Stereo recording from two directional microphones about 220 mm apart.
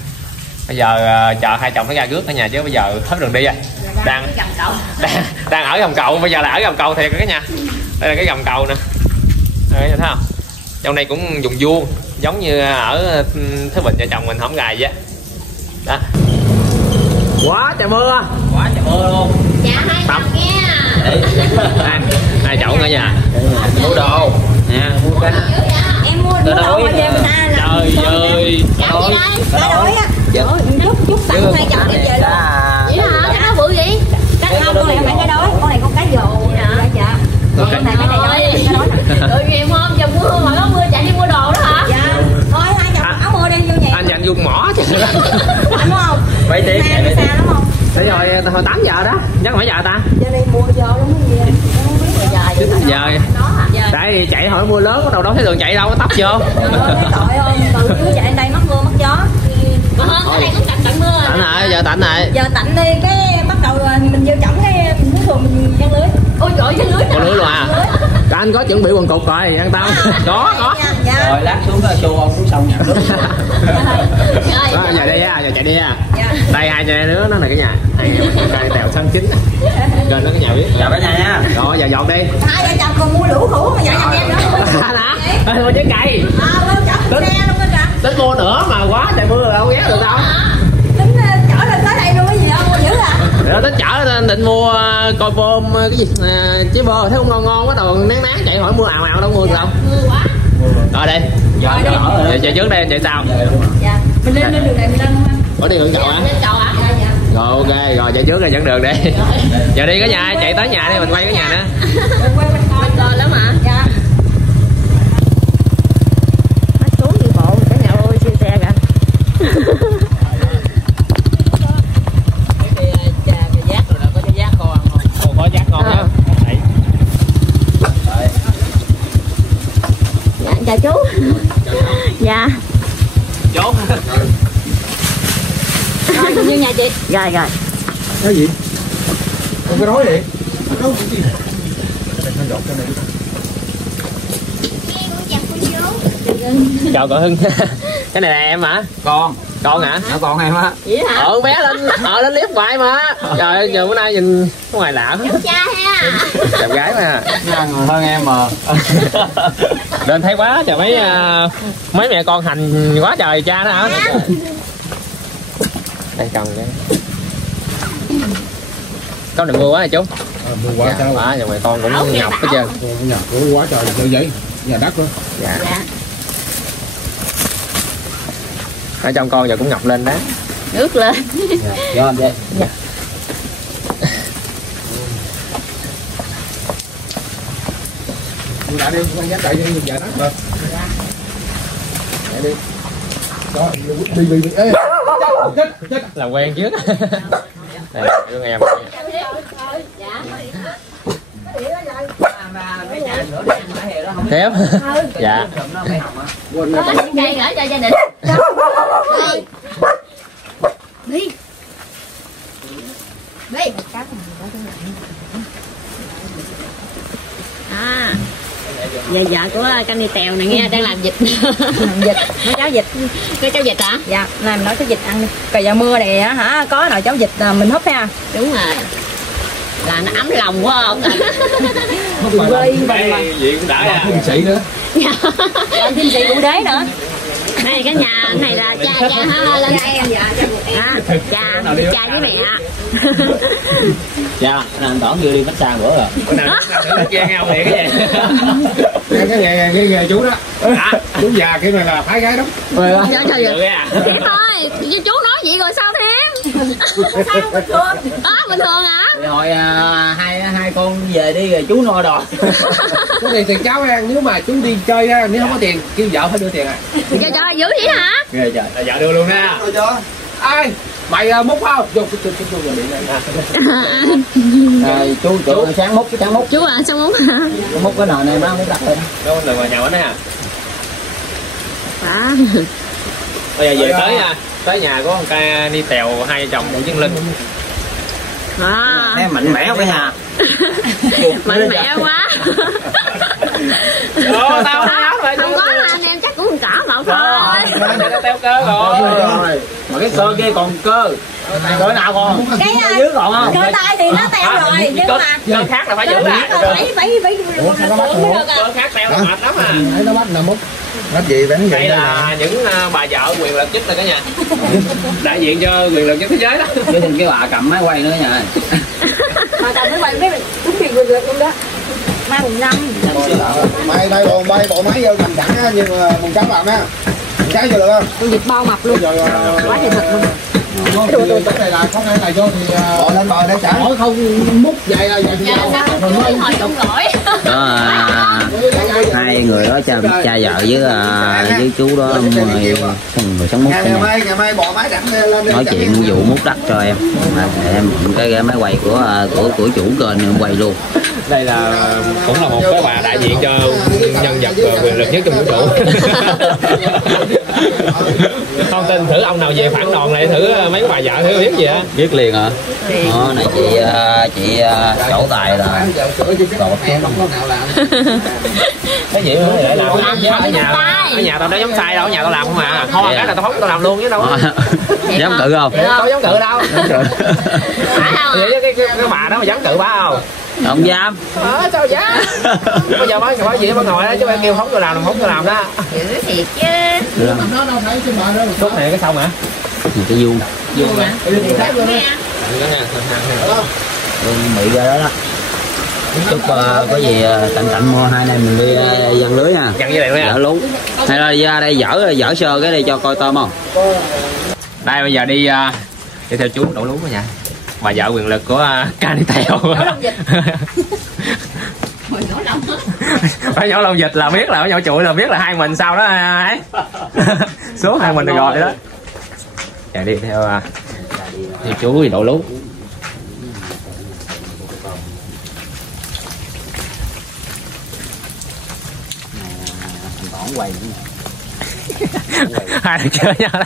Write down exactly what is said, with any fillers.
Bây giờ uh, chờ hai chồng nó ra rước cả nhà chứ bây giờ hết đường đi rồi. Đang đang, đang đang ở gầm cầu, bây giờ là ở gầm cầu thiệt cả nhà. Đây là cái gầm cầu nè. Đây thấy không? Trong đây cũng dùng vuông giống như ở Thứ Bình vợ chồng mình hổng gài vậy đó. Quá trời mưa, quá trời mưa luôn. Dạ hai chồng nha. Hai chậu cả nhà. Mua đồ nha, mua cái. Em mua đồ cho em ta là. Trời ơi. Trời ơi. Trời ơi, chút chút tặng hai chồng em về luôn. Vậy hả? Cái đó bự vậy? Cái không, con này không phải cái đói, con này con cá dồ nè. Dạ. Con này cái này đói, cái đói nè. Rồi em hôm trời mưa mà có mưa chạy đi mua đồ đó hả? Dạ. Thôi hai chồng áo mưa đem vô nhà. Anh dành dùng mỏ chứ. Đúng không? Vậy thì xa đúng không? Thế rồi hồi tám giờ đó, chắc mấy giờ ta? Giờ đi mua vô đúng không gì? Không biết giờ giờ. Giờ. Tại chạy hồi mưa lớn bắt đầu đâu thấy đường chạy đâu có tấp vô. Tội ơi, từ cứ chạy đây mắc mưa mắc gió. Mà hơn cái này cũng tạnh tạnh mưa. Tạnh rồi, giờ tạnh này. Giờ tạnh đi cái bắt đầu mình vô chổng cái mình cuối cùng mình giăng lưới. Ôi trời giăng lưới. Giăng lưới luôn à? Cả anh có chuẩn bị quần cục rồi, an tâm. Có có. Rồi lát xuống xô không xuống sông nhà. Đó, giờ đi á, giờ chạy đi á. Đây hai nhà nữa nó là cái nhà. Hai nhà tèo xăm chín. Cho nó cái nhà biết. Chào cả nhà nha. Rồi giờ dọn đi. Hai vợ chồng còn mua đủ củ mà vợ chồng em nữa. Hả? Mua trái cây. Ờ, chở xe luôn đó kìa. Tính mua nữa mà quá trời mưa rồi không ghé được đâu. Tính chở lên tới đây luôn cái gì đâu mua dữ à. Rồi tính chở định mua coi bơm cái gì chế bơ thấy không ngon ngon quá đầu nắng nắng chạy hỏi mua ào ào đâu mua được đâu. Mưa quá. Rồi đi. Rồi đi. Vậy chạy trước đây chạy sau. Dạ. Mình lên lên đường này mình lên không anh? Ở đi đường cầu á. Rồi ok, rồi chạy trước rồi dẫn đường đi. Giờ đi cả nhà, chạy tới nhà đi mình quay cái nhà nữa. Quay quanh coi lắm hả? Dạ. Xuống đi bộ cả nhà ơi, siêu xe kìa. Chào chú. Dạ. Chú. Rồi như nhà chị. Rồi rồi. Cái gì? Không có đói vậy. Không có gì. Nó dọn cái này. Chào cậu Hưng. Cái này là em hả? Con. Con hả? Hả con em á. Vậy hả? Ờ bé lên ở lên lift hoài mà. Trời ơi giờ bữa nay nhìn có ngoài lạ. Cháu trai ha. Chào gái mà. Ngon hơn em mà. Lên thấy quá trời mấy uh, mấy mẹ con hành quá trời cha đó hả? Đây cần cái. Con đừng mưa quá hả chú? À, mưa quá dạ, quá giờ mẹ con cũng ngập hết trơn. Mưa quá trời như vậy. Nhà đất đó. Dạ. Dạ. Ở trong con giờ cũng ngập lên đó. Nước lên. Dạ, anh vậy. Dạ. Dạ đi, con dắt chạy đi giờ đất rồi. Dạ đi. Đó, đi đi đi. Ê. Chết, chết. Làm quen trước. Đây, thương em. Kém. Dạ. Quên cây gửi cho gia đình. Đi. Đi. Đi. À, giờ vợ của Canh Đi Tèo này nghe đang làm vịt. Làm vịt, nấu cháo vịt. Nấu cháo vịt hả? Dạ, làm nấu cháo vịt ăn đi. Còn giờ mưa này hả, có nồi cháo vịt mình húp ha. Đúng rồi. Là nó ấm lòng quá không? Húp mà làm gì cũng đã ra. Thêm sĩ nữa. Làm thêm sĩ cụ đế nữa. Đây cái nhà này là cha cha ha lên đây em dạ à, cha cha với mẹ. Dạ anh Toản đưa đi massage bữa rồi. Bữa nào chơi nhau vậy cái gì? Cái nghề cái nghề chú đó. Chú già cái này là phái gái đúng. Rồi dạ trời ơi. Thế thôi, chú nói vậy rồi sao thêm? Sao bình thường? Đó bình thường hả? Thì hồi à, hai hai con về đi rồi chú no đòi. Chú tiền tiền cháu ăn, nếu mà chú đi chơi ra nếu không có tiền kêu vợ phải đưa tiền à. Cho cho dữ vậy hả? Ghê trời. Là vợ đưa luôn nha. Ai? Mày múc không? Vô chú chú chú vào điện này. Rồi chú chú sáng múc sáng múc. Chú à sáng múc hả? Múc cái nồi này má mới đặt lên. Đâu lời ngoài nhà anh á. Đó. Bây giờ về tới nha. Tới nhà có con Canh Đi Tèo hai vợ chồng một chân Linh. À. Em mạnh mẽ vậy hả? Mạnh mẽ quá. Ồ, tao không có anh em chắc cũng cỏ mậu thôi. Nó teo cơ rồi. Mà cái cơ kia còn cơ. Cơ nào còn? Cái dưới còn không? Cơ tay thì nó teo rồi nhưng mà cơ khác là phải giữ lại. Phải phải phải. Cơ khác teo là mệt lắm à. Thấy nó bắt nó mút. Nói gì bán vậy là những bà vợ quyền lực nhất là cả nhà. Đại diện cho quyền lực nhất thế giới đó. Cái cái bà cầm máy quay nữa nha. Bà cầm máy quay mấy đúng quyền lực luôn đó. Mai mùng năm. Mai mai bộ mai bộ máy vô cầm sẵn á nhưng mà mùng sáu làm á. Mùng sáu vô được không? Con vịt bao mập luôn. Quá trời thịt luôn. Cái này là không ai là vô thì bò lên bò để trả. Mỗi không múc vậy là vậy. Rồi mới hồi không nổi. Đó hai người đó cha cha vợ với với chú đó mười mười sáu mút. Ngày mai ngày mai bò máy đặng lên nói chuyện vụ mút đất cho em. Em mượn cái máy quay của của của chủ kênh em quay luôn. Đây là cũng là một cái bà đại diện cho nhân vật quyền lực nhất trong vũ trụ. Không tin thử ông nào về phản đòn này thử mấy bà vợ thử biết gì á. Biết liền hả? Đó này chị chị sổ tài là cái gì để làm ở nhà ở nhà tao đã giống sai đâu, ở nhà tao làm không à. Thôi cái là tao hốt tao làm luôn chứ đâu. Dám cự không? Đâu dám cự đâu. Vậy cái cái bà đó mà dám cự bả không? Không dám. Ờ sao dám? Bây giờ mới hỏi gì mới ngồi đó chứ em kêu không tôi làm, không tôi làm đó. Dữ thiệt chứ. Nó đâu phải trên bờ đó. Chút này cái xong hả? Cái vuông. Vuông hả? Đi khác luôn á. Bị ra đó đó. Chúc uh, có gì uh, cạnh cạnh mua hai này mình đi uh, dằn lưới nha. Dằn với lại dở luôn. Hay là ra đây dở dở sơ cái đi cho coi tôm không? Đây bây giờ đi uh, đi theo chú đổ lúa nha. Bà vợ quyền lực của uh, Canh Đi Tèo. Phải nhỏ lông vịt là biết là nhỏ chuỗi là biết là hai mình sau đó ấy. Số hai mình được rồi đó. Giờ đi theo uh, theo chú thì đổ lúa. Quay hai thằng chơi nhau đó.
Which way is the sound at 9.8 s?
Centre (ahead or behind).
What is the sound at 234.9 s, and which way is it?
Speech, 5° left (ahead or behind).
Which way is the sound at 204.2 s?
25° right (ahead or behind).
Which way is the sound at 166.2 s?
20° right (ahead or behind).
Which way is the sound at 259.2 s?
45° right (ahead or behind).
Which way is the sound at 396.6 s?
5° left (ahead or behind).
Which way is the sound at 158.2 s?
15° right (ahead or behind).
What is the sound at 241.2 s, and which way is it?
Speech, 10° left (ahead or behind).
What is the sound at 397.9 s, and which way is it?
Speech, 15° left (ahead or behind).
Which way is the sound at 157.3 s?
Centre (ahead or behind).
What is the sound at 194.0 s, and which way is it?
Speech, 20° right (ahead or behind).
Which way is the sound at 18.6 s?
Centre (ahead or behind).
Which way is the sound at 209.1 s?
15° left (ahead or behind).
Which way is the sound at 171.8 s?
Centre (ahead or behind).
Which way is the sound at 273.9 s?
20° left (ahead or behind).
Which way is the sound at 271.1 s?
Centre (ahead or behind).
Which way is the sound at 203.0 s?
5° left (ahead or behind).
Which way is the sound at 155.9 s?
5° left (ahead or behind).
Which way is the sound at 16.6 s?
15° left (ahead or behind).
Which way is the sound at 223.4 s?
5° left (ahead or behind).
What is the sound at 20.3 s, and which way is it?
Children playing, 35° right (ahead or behind).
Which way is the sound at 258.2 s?
15° left (ahead or behind).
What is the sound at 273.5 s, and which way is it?
A woman's voice, 10° left (ahead or behind).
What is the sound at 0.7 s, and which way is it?
Speech, centre (ahead or behind).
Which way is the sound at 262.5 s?
15° left (ahead or behind).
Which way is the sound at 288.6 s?
10° left (ahead or behind).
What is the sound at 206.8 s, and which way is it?
Speech, 10° left (ahead or behind).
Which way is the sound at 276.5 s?
20° left (ahead or behind).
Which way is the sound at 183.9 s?
Centre (ahead or behind).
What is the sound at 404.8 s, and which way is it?
Speech, 5° left (ahead or behind).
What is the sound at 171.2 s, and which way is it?
Speech, 20° right (ahead or behind).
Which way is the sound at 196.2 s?
25° right (ahead or behind).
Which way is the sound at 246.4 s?
10° left (ahead or behind).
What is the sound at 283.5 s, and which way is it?
Speech, 30° right (ahead or behind).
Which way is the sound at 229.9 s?
5° left (ahead or behind).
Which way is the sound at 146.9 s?
25° right (ahead or behind).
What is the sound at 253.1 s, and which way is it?
A woman's voice, 15° left (ahead or behind).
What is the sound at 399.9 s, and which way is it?
Speech, centre (ahead or behind).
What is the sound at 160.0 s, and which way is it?
Speech, 20° right (ahead or behind).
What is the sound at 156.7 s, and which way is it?
Speech, 15° right (ahead or behind).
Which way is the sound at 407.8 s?
5° left (ahead or behind).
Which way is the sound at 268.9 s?
40° right (ahead or behind).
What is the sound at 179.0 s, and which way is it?
Speech, 15° right (ahead or behind).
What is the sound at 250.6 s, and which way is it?
Speech, 5° right (ahead or behind).